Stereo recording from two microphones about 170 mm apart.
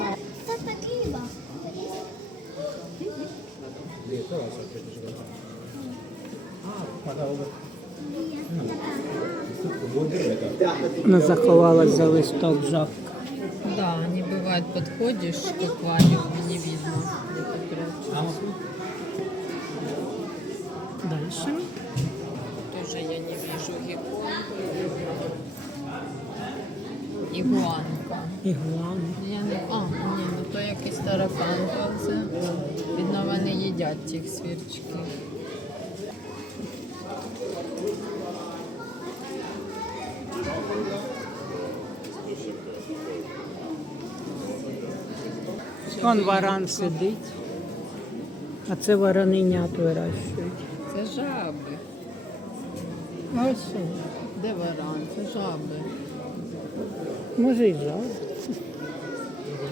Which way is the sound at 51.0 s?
55° left (ahead or behind).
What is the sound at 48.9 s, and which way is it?
Speech, 10° left (ahead or behind).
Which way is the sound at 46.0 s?
Centre (ahead or behind).